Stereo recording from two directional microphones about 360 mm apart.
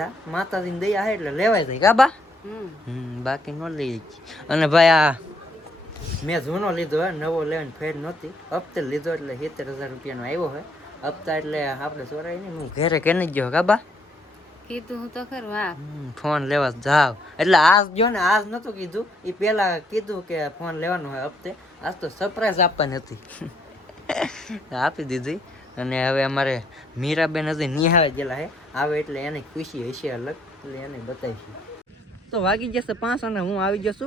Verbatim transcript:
માતાજીની દયા આવે એટલે લેવાય જાય કાબા. હમ બાકી ન લઈ. અને ભાઈ આ મેં જૂનો લીધો હે, નવો લેવાની ફેર નહોતી. હપ્તે લીધો એટલે સિત્તેર હજાર રૂપિયાનો આવ્યો હે. હપ્તા એટલે આપણે ચોરાય નહીં. હું ઘરે કેને જ ગયો કાબા, કીધું હું તો ખરું. હા ફોન લેવા જાવ એટલે આજ જો ને આજ નતું કીધું, એ પેલા કીધું કે ફોન લેવાનો હોય હપ્તે. આજ તો સરપ્રાઈઝ આપવાની હતી, આપી દીધી. અને હવે અમારે મીરાબેન હજી નિહાળે ગયેલા હે, આવે એટલે એને ખુશી હશે અલગ, એટલે એને બતાવીશું. તો વાગી જશે પાંચ અને હું આવી જશું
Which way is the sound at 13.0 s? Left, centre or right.
Centre.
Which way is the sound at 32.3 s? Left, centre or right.
Centre.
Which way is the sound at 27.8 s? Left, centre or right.
Centre.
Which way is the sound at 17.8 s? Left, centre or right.
Centre.